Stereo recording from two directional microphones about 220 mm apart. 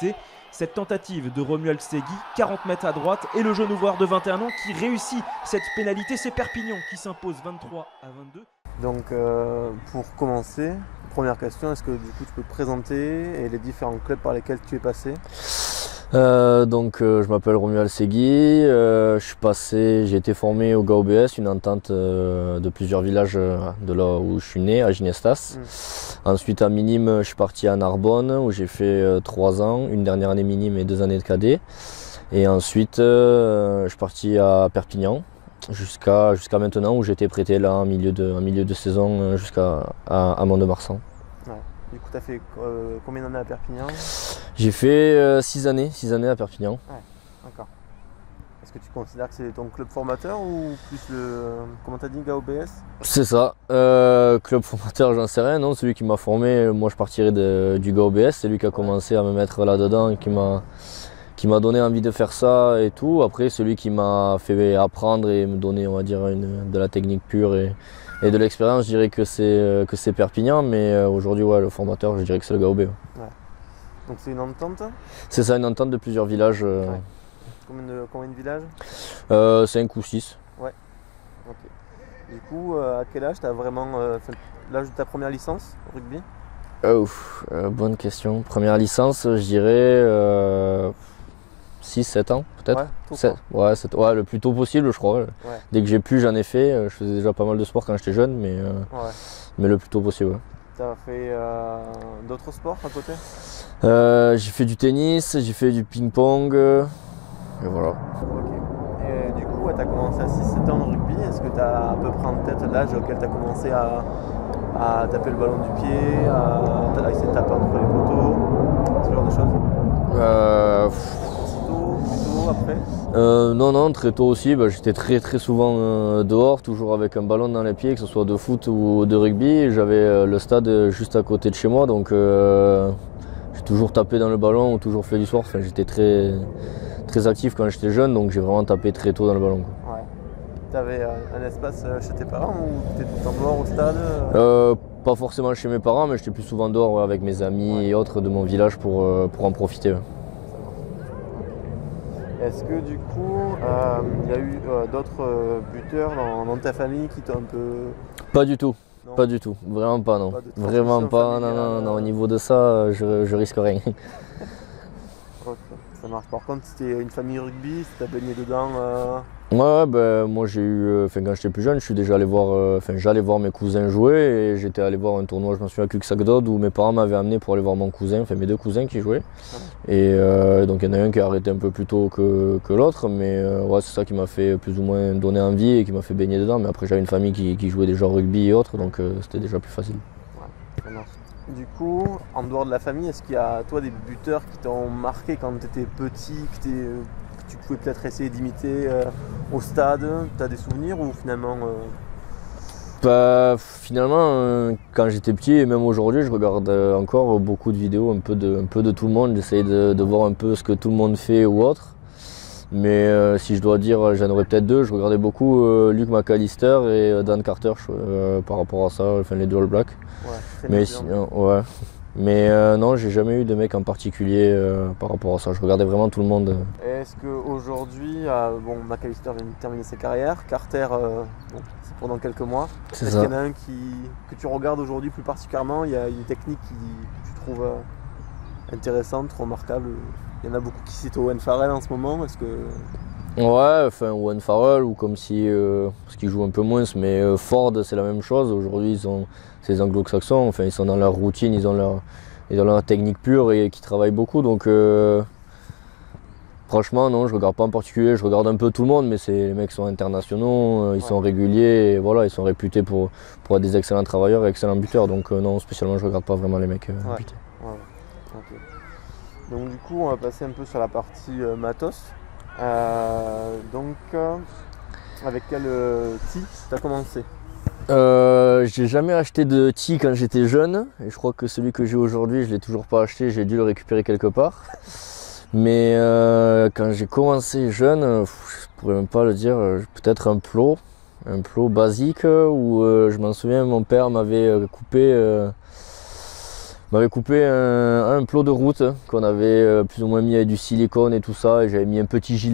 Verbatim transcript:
difficulté. Cette tentative de Romuald Segui, quarante mètres à droite, et le Genevois de vingt et un ans qui réussit cette pénalité. C'est Perpignan qui s'impose vingt-trois à vingt-deux. Donc euh, pour commencer, première question, est-ce que du coup tu peux te présenter et les différents clubs par lesquels tu es passé? Euh, donc euh, je m'appelle Romuald Segui, euh, je suis passé, j'ai été formé au G A O B S, une entente euh, de plusieurs villages euh, de là où je suis né, à Ginestas. Mmh. Ensuite à Minime, je suis parti à Narbonne où j'ai fait euh, trois ans, une dernière année Minime et deux années de cadet. Et ensuite euh, je suis parti à Perpignan jusqu'à jusqu'à maintenant où j'ai été prêté là en milieu de, en milieu de saison jusqu'à à, à Mont-de-Marsan. Ouais. Du coup, tu as fait euh, combien d'années à Perpignan? J'ai fait six euh, années, six années à Perpignan. Ouais, d'accord. Est-ce que tu considères que c'est ton club formateur ou plus le, comment tu as dit, G A O B S? C'est ça. Euh, club formateur, j'en sais rien. Non, celui qui m'a formé, moi je partirais de, du G A O B S. C'est lui qui a commencé ouais. à me mettre là-dedans, qui m'a qui m'a donné envie de faire ça et tout. Après, celui qui m'a fait apprendre et me donner, on va dire, une, de la technique pure et Et de l'expérience, je dirais que c'est que c'est Perpignan, mais aujourd'hui, ouais, le formateur, je dirais que c'est le G A O B. Ouais. Ouais. Donc c'est une entente? C'est ça, une entente de plusieurs villages. Euh... Ouais. Combien, de, combien de villages? euh, cinq ou six. Ouais. Ok. Du coup, euh, à quel âge tu as vraiment euh, fait l'âge de ta première licence au rugby? euh, euh, Bonne question. Première licence, je dirais euh, six sept ans peut-être. Ouais, ouais, ouais, le plus tôt possible je crois. Ouais. Dès que j'ai pu j'en ai fait. Je faisais déjà pas mal de sport quand j'étais jeune, mais, euh, ouais. mais le plus tôt possible. Ouais. Tu as fait euh, d'autres sports à côté? euh, J'ai fait du tennis, j'ai fait du ping-pong. Euh, et voilà. Okay. Et du coup, ouais, tu as commencé à six sept ans au rugby. Est-ce que tu as à peu près en tête l'âge auquel tu as commencé à, à taper le ballon du pied, à, à essayer de taper entre les poteaux, ce genre de choses? euh, Après. Euh, non, non, très tôt aussi, bah, j'étais très très souvent euh, dehors, toujours avec un ballon dans les pieds, que ce soit de foot ou de rugby. J'avais euh, le stade juste à côté de chez moi, donc euh, j'ai toujours tapé dans le ballon ou toujours fait du sport. Enfin, j'étais très, très actif quand j'étais jeune, donc j'ai vraiment tapé très tôt dans le ballon. Quoi. Ouais. Tu avais un espace chez tes parents ou tu étais tout le temps dehors au stade? euh, Pas forcément chez mes parents, mais j'étais plus souvent dehors ouais, avec mes amis ouais. et autres de mon village pour, euh, pour en profiter. Ouais. Est-ce que du coup, il euh, y a eu euh, d'autres euh, buteurs dans, dans ta famille qui t'ont un peu... Pas du tout, non. pas du tout, vraiment pas non. Pas Vraiment pas, non, non, non, non, au niveau de ça, je, je risque rien. Ok, ça marche. Par contre, si t'es une famille rugby, si t'as baigné dedans... Euh... Ouais, ben, moi j'ai eu, enfin, quand j'étais plus jeune, je suis déjà allé voir, enfin, j'allais voir mes cousins jouer et j'étais allé voir un tournoi, je me souviens à Cuxagdod où mes parents m'avaient amené pour aller voir mon cousin, enfin mes deux cousins qui jouaient. Et euh, donc il y en a un qui a arrêté un peu plus tôt que, que l'autre, mais euh, ouais, c'est ça qui m'a fait plus ou moins donner envie et qui m'a fait baigner dedans. Mais après j'avais une famille qui, qui jouait déjà au rugby et autres, donc euh, c'était déjà plus facile. Ouais, ça marche. Du coup, en dehors de la famille, est-ce qu'il y a toi des buteurs qui t'ont marqué quand tu étais petit, que, que tu pouvais peut-être essayer d'imiter euh, au stade? Tu as des souvenirs ou finalement euh... bah, finalement, euh, quand j'étais petit et même aujourd'hui, je regarde euh, encore beaucoup de vidéos un peu de, un peu de tout le monde. J'essaye de, de voir un peu ce que tout le monde fait ou autre. Mais euh, si je dois dire, j'en aurais peut-être deux. Je regardais beaucoup euh, Luke McAllister et euh, Dan Carter euh, par rapport à ça, enfin les deux All Blacks. Ouais, mais sinon, ouais. Mais euh, non, j'ai jamais eu de mec en particulier euh, par rapport à ça. Je regardais vraiment tout le monde. Est-ce qu'aujourd'hui, euh, bon, McAllister vient de terminer sa carrière, Carter, euh, bon, c'est pour dans quelques mois. Est-ce qu'il y en a un qui, que tu regardes aujourd'hui plus particulièrement? Il y a une technique qui, que tu trouves euh, intéressante, remarquable? Il y en a beaucoup qui citent Owen Farrell en ce moment. Est-ce que... Ouais, enfin Owen Farrell ou comme si, euh, parce qu'ils jouent un peu moins, mais euh, Ford c'est la même chose. Aujourd'hui ils sont ces anglo-saxons, enfin ils sont dans leur routine, ils ont leur, ils ont leur technique pure et qui travaillent beaucoup. Donc euh, franchement non, je regarde pas en particulier, je regarde un peu tout le monde, mais les mecs sont internationaux, euh, ils ouais. sont réguliers, et voilà, ils sont réputés pour, pour être des excellents travailleurs et excellents buteurs. Donc euh, non, spécialement je regarde pas vraiment les mecs euh, ouais. buter. Ouais. Okay. Donc du coup on va passer un peu sur la partie euh, matos. Euh, donc, euh, avec quel euh, tee tu as commencé? euh, J'ai jamais acheté de tee quand j'étais jeune et je crois que celui que j'ai aujourd'hui, je ne l'ai toujours pas acheté, j'ai dû le récupérer quelque part. Mais euh, quand j'ai commencé jeune, je ne pourrais même pas le dire, peut-être un plot, un plot basique où euh, je m'en souviens, mon père m'avait coupé. Euh, m'avait coupé un, un plot de route qu'on avait plus ou moins mis avec du silicone et tout ça, et j'avais mis un petit gilet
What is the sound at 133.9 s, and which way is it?
Speech, 20° left (ahead or behind).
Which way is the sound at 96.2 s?
15° left (ahead or behind).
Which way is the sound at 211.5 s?
25° left (ahead or behind).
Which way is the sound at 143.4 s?
25° left (ahead or behind).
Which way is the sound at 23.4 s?
25° left (ahead or behind).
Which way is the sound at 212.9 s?
15° left (ahead or behind).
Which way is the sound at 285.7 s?
15° left (ahead or behind).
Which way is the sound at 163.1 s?
25° left (ahead or behind).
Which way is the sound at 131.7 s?
25° left (ahead or behind).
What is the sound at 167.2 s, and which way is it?
Speech, 20° left (ahead or behind).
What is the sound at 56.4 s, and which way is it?
Speech, 15° left (ahead or behind).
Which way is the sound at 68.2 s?
20° left (ahead or behind).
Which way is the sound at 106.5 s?
20° left (ahead or behind).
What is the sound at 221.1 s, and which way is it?
Speech, 25° left (ahead or behind).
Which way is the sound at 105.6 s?
25° left (ahead or behind).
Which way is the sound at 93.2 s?
25° left (ahead or behind).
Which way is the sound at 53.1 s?
25° left (ahead or behind).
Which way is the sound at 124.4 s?
15° left (ahead or behind).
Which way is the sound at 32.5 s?
20° left (ahead or behind).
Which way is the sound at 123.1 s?
25° left (ahead or behind).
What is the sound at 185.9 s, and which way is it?
Speech, 30° left (ahead or behind).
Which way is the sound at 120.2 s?
20° left (ahead or behind).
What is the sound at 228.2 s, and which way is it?
Speech, 25° left (ahead or behind).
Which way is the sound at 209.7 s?
25° left (ahead or behind).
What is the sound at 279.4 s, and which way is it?
Speech, 10° left (ahead or behind).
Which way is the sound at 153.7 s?
25° left (ahead or behind).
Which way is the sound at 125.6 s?
25° left (ahead or behind).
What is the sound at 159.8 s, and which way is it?
Speech, 25° left (ahead or behind).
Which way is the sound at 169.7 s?
20° left (ahead or behind).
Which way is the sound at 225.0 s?
30° left (ahead or behind).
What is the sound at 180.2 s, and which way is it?
Speech, 25° left (ahead or behind).